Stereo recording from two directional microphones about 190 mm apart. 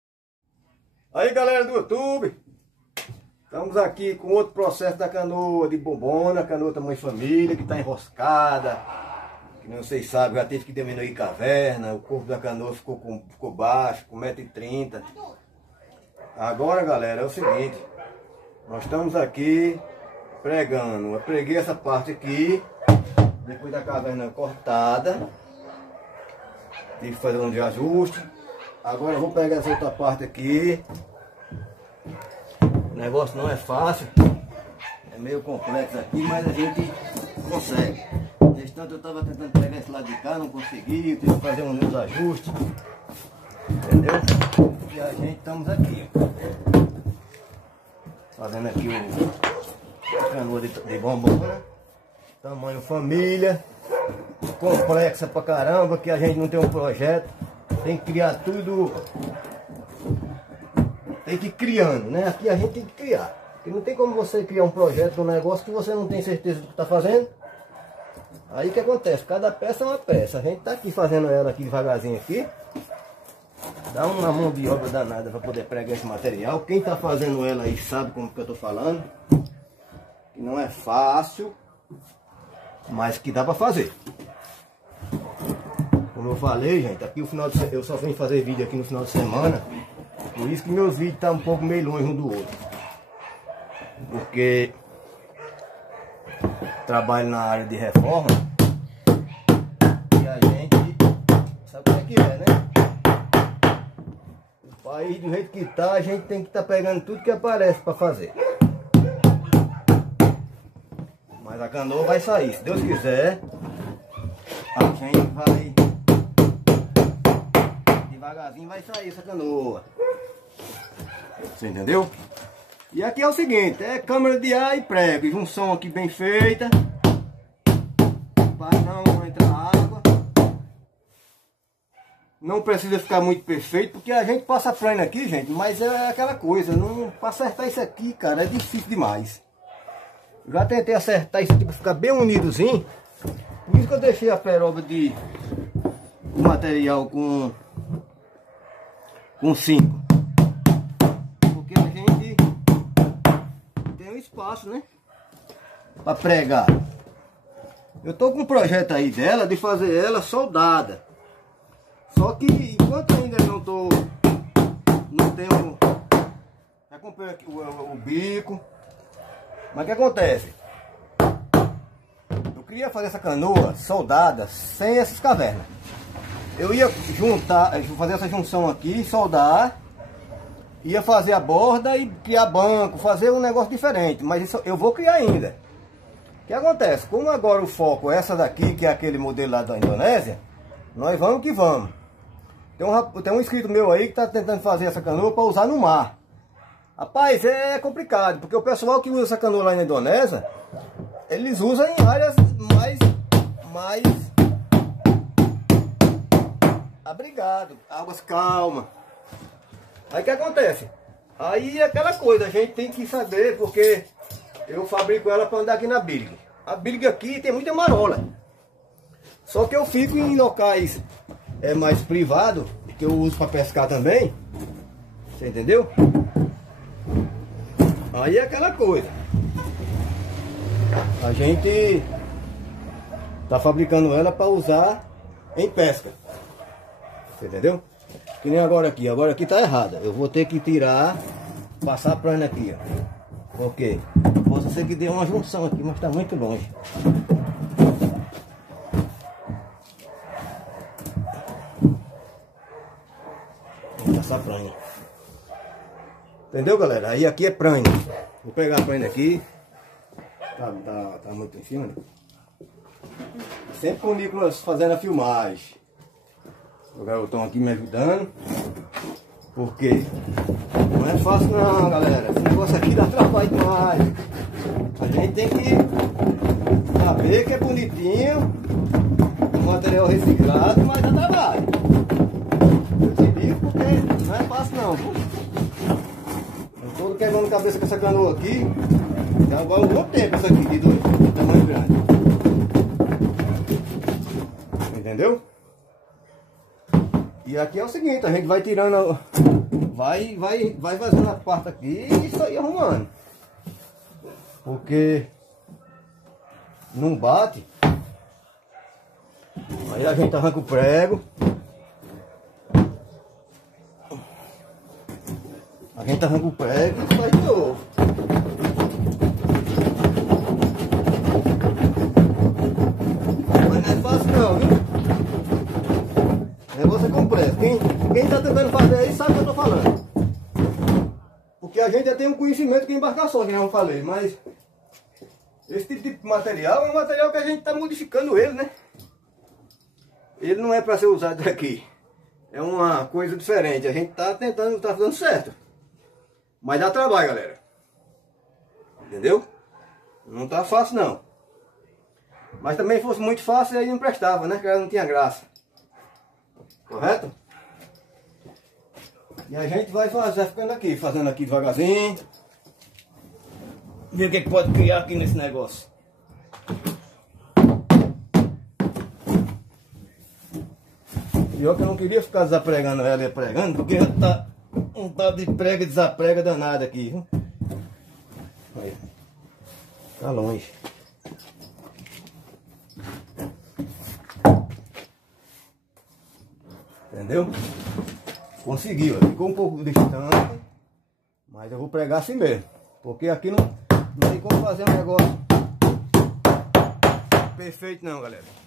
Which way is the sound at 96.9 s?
15° right (ahead or behind).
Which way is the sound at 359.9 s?
30° left (ahead or behind).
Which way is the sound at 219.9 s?
40° left (ahead or behind).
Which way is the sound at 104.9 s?
5° left (ahead or behind).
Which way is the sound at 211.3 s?
Centre (ahead or behind).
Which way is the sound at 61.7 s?
Centre (ahead or behind).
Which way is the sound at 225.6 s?
35° left (ahead or behind).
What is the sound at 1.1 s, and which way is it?
Speech, centre (ahead or behind).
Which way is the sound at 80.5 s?
15° right (ahead or behind).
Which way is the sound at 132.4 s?
5° left (ahead or behind).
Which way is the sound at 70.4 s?
20° right (ahead or behind).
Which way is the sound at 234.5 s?
40° left (ahead or behind).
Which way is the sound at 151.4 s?
5° right (ahead or behind).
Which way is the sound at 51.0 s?
10° right (ahead or behind).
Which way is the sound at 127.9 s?
10° left (ahead or behind).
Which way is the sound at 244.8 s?
25° left (ahead or behind).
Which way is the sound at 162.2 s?
10° left (ahead or behind).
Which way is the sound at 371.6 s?
25° left (ahead or behind).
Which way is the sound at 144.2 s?
10° left (ahead or behind).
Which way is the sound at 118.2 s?
5° left (ahead or behind).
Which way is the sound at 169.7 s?
10° left (ahead or behind).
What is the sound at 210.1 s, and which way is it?
Speech, 10° left (ahead or behind).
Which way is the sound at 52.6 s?
15° right (ahead or behind).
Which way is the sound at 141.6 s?
15° right (ahead or behind).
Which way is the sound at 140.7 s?
Centre (ahead or behind).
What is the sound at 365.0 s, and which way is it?
A man's voice, 25° left (ahead or behind).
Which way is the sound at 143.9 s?
20° left (ahead or behind).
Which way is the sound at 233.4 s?
35° left (ahead or behind).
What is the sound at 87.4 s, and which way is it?
Speech, 10° right (ahead or behind).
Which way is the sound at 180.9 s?
20° left (ahead or behind).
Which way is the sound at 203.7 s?
10° left (ahead or behind).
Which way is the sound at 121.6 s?
15° left (ahead or behind).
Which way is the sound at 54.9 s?
15° right (ahead or behind).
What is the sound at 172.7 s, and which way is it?
Speech, 20° left (ahead or behind).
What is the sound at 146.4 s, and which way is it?
Speech, centre (ahead or behind).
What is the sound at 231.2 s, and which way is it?
Speech, 30° left (ahead or behind).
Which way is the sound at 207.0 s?
20° left (ahead or behind).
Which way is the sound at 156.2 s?
15° left (ahead or behind).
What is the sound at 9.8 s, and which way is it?
Speech, centre (ahead or behind).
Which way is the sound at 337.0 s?
15° left (ahead or behind).